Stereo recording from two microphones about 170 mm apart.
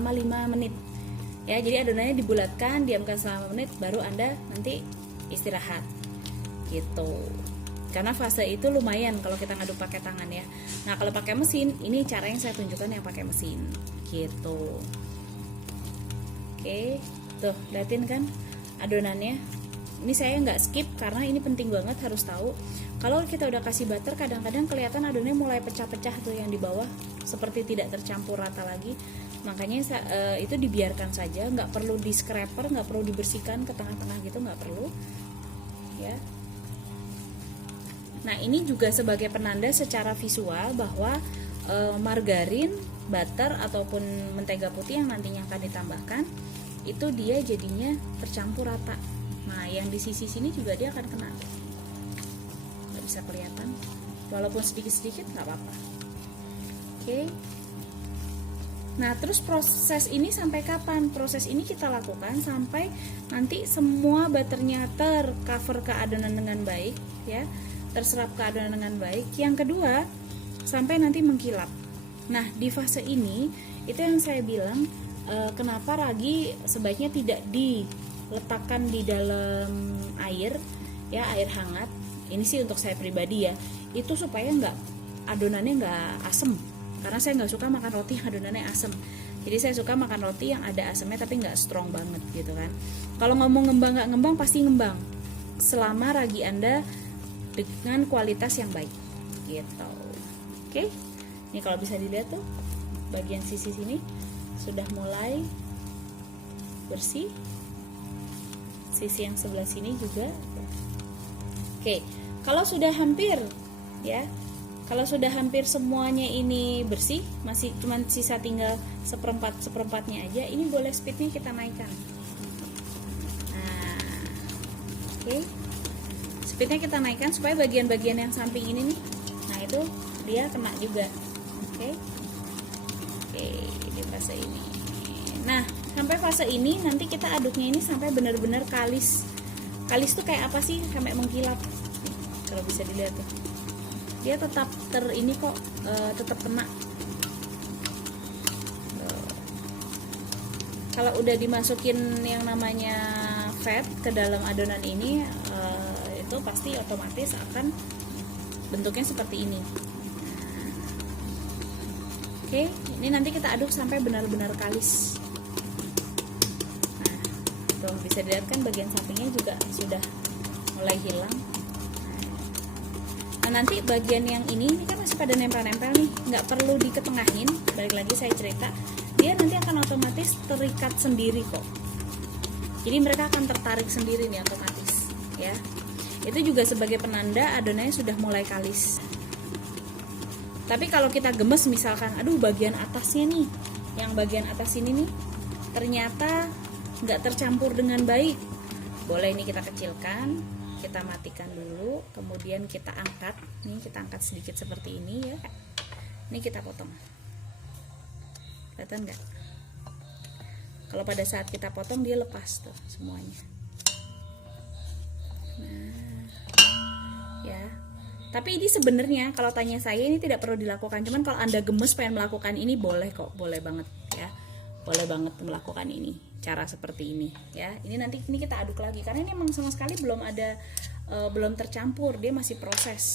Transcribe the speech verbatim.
lima menit. Ya, jadi adonannya dibulatkan, diamkan selama lima menit, baru Anda nanti istirahat. Gitu. Karena fase itu lumayan kalau kita ngaduk pakai tangan ya. Nah, kalau pakai mesin, ini cara yang saya tunjukkan yang pakai mesin. Gitu. Oke, tuh liatin kan adonannya. Ini saya nggak skip karena ini penting banget harus tahu. Kalau kita udah kasih butter, kadang-kadang kelihatan adonannya mulai pecah-pecah tuh yang di bawah, seperti tidak tercampur rata lagi. Makanya uh, itu dibiarkan saja, nggak perlu di scraper, nggak perlu dibersihkan ke tengah-tengah gitu, nggak perlu. Ya. Nah, ini juga sebagai penanda secara visual bahwa uh, margarin, butter ataupun mentega putih yang nantinya akan ditambahkan itu dia jadinya tercampur rata. Nah, yang di sisi sini juga dia akan kena. Nggak bisa kelihatan, walaupun sedikit-sedikit nggak apa-apa. Oke. Nah, terus proses ini sampai kapan? Proses ini kita lakukan sampai nanti semua butternya tercover ke adonan dengan baik, ya, terserap ke adonan dengan baik. Yang kedua, sampai nanti mengkilap. Nah, di fase ini itu yang saya bilang e, kenapa ragi sebaiknya tidak diletakkan di dalam air, ya, air hangat. Ini sih untuk saya pribadi ya, itu supaya nggak adonannya nggak asem. Karena saya nggak suka makan roti yang adonannya asem. Jadi saya suka makan roti yang ada asemnya tapi nggak strong banget gitu kan. Kalau ngomong ngembang nggak ngembang, pasti ngembang selama ragi Anda dengan kualitas yang baik gitu. Oke, ini kalau bisa dilihat tuh bagian sisi sini sudah mulai bersih, sisi yang sebelah sini juga. Oke, kalau sudah hampir ya, kalau sudah hampir semuanya ini bersih, masih cuma sisa tinggal seperempat seperempatnya aja, ini boleh speednya kita naikkan. Nah, oke, speednya kita naikkan supaya bagian-bagian yang samping ini nih, nah itu dia kena juga. Oke, oke, di fase ini. Nah, sampai fase ini nanti kita aduknya ini sampai benar-benar kalis. Kalis tuh kayak apa sih? Sampai mengkilap. Nih, kalau bisa dilihat tuh, dia tetap ter ini kok e, tetap kena. E, kalau udah dimasukin yang namanya fat ke dalam adonan ini, e, itu pasti otomatis akan bentuknya seperti ini. Oke, ini nanti kita aduk sampai benar-benar kalis. Nah, tuh bisa dilihat kan bagian sampingnya juga sudah mulai hilang. Nah, nanti bagian yang ini, ini kan masih pada nempel-nempel nih, nggak perlu diketengahin. Balik lagi saya cerita, dia nanti akan otomatis terikat sendiri kok. Jadi mereka akan tertarik sendiri nih otomatis, ya. Itu juga sebagai penanda adonannya sudah mulai kalis. Tapi kalau kita gemes misalkan, aduh bagian atasnya nih, yang bagian atas ini nih ternyata nggak tercampur dengan baik, boleh ini kita kecilkan, kita matikan dulu, kemudian kita angkat, nih kita angkat sedikit seperti ini ya, ini kita potong, kelihatan nggak? Kalau pada saat kita potong dia lepas tuh semuanya. Nah, ya. Tapi ini sebenarnya kalau tanya saya ini tidak perlu dilakukan. Cuman kalau Anda gemes pengen melakukan ini boleh kok, boleh banget ya. Boleh banget melakukan ini, cara seperti ini ya. Ini nanti ini kita aduk lagi karena ini memang sama sekali belum ada e, belum tercampur, dia masih proses.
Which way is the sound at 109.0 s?
40° right (ahead or behind).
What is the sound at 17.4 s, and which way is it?
A woman's voice, 45° right (ahead or behind).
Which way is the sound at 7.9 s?
55° right (ahead or behind).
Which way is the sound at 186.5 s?
50° right (ahead or behind).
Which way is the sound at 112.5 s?
35° right (ahead or behind).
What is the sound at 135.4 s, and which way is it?
A woman's voice, 50° right (ahead or behind).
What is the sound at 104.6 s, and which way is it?
A woman's voice, 35° right (ahead or behind).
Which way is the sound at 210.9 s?
60° right (ahead or behind).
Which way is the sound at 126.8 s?
70° right (ahead or behind).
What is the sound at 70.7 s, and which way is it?
A woman's voice, 55° right (ahead or behind).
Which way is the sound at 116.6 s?
40° right (ahead or behind).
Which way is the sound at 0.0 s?
40° right (ahead or behind).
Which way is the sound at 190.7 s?
65° right (ahead or behind).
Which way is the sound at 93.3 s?
60° right (ahead or behind).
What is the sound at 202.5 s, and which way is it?
A woman's voice, 65° right (ahead or behind).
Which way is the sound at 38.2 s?
65° right (ahead or behind).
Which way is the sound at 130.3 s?
45° right (ahead or behind).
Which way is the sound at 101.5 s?
45° right (ahead or behind).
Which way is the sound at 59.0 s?
60° right (ahead or behind).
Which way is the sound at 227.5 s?
70° right (ahead or behind).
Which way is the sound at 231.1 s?
80° right.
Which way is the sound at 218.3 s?
60° right (ahead or behind).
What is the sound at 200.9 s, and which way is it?
Speech, 90° right.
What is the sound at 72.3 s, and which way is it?
A woman's voice, 55° right (ahead or behind).